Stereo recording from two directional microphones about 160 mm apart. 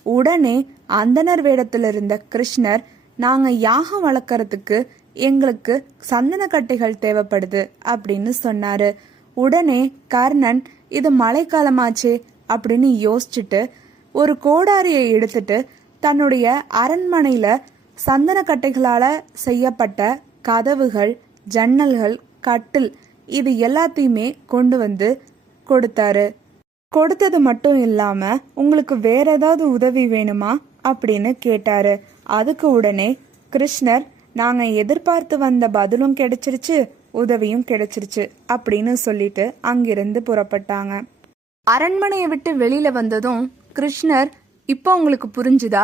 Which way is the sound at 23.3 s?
25° right (ahead or behind).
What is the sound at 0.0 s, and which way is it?
A woman's voice, 25° right (ahead or behind).